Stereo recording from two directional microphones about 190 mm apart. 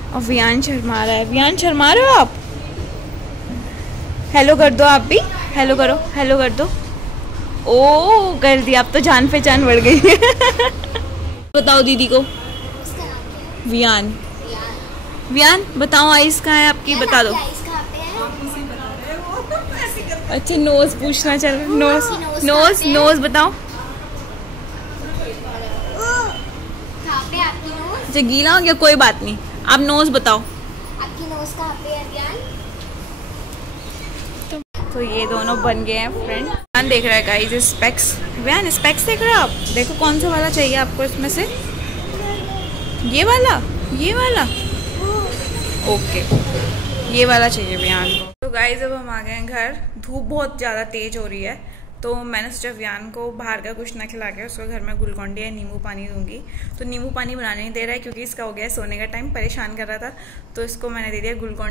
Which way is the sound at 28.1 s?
20° left (ahead or behind).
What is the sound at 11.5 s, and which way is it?
A woman's voice, 40° left (ahead or behind).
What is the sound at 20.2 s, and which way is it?
Speech, 25° left (ahead or behind).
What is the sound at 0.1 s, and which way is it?
A woman's voice, 15° left (ahead or behind).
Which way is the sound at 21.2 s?
15° left (ahead or behind).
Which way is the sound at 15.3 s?
20° left (ahead or behind).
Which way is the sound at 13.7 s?
30° left (ahead or behind).